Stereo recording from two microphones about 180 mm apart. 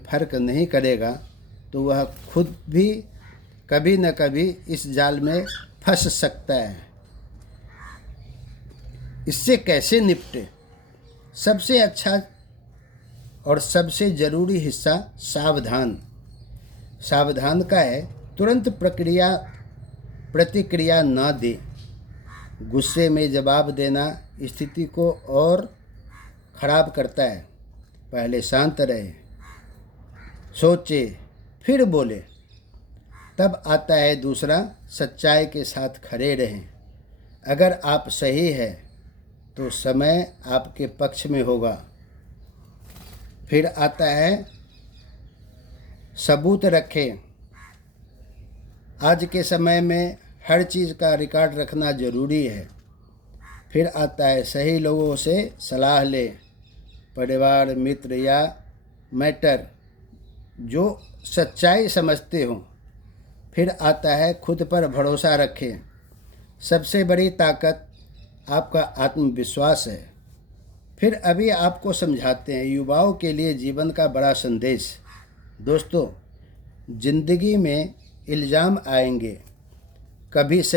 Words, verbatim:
फर्क नहीं करेगा तो वह खुद भी कभी न कभी इस जाल में फंस सकता है। इससे कैसे निपटे? सबसे अच्छा और सबसे ज़रूरी हिस्सा सावधान। सावधान का है तुरंत प्रक्रिया प्रतिक्रिया न दे। गुस्से में जवाब देना स्थिति को और ख़राब करता है। पहले शांत रहे, सोचे, फिर बोले। तब आता है दूसरा, सच्चाई के साथ खड़े रहें। अगर आप सही है तो समय आपके पक्ष में होगा। फिर आता है सबूत रखें। आज के समय में हर चीज़ का रिकॉर्ड रखना ज़रूरी है। फिर आता है सही लोगों से सलाह ले। परिवार, मित्र या मेंटर जो सच्चाई समझते हो। फिर आता है खुद पर भरोसा रखें। सबसे बड़ी ताकत आपका आत्मविश्वास है। फिर अभी आपको समझाते हैं युवाओं के लिए जीवन का बड़ा संदेश। दोस्तों, ज़िंदगी में इल्ज़ाम आएंगे, कभी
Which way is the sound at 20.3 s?
45° left (ahead or behind).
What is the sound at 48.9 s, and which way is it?
Speech, 45° left (ahead or behind).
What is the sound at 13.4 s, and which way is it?
Speech, 50° left (ahead or behind).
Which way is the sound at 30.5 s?
50° left (ahead or behind).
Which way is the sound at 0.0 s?
55° left (ahead or behind).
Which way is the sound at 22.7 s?
50° left (ahead or behind).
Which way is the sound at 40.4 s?
45° left (ahead or behind).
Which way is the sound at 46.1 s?
50° left (ahead or behind).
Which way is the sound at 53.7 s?
45° left (ahead or behind).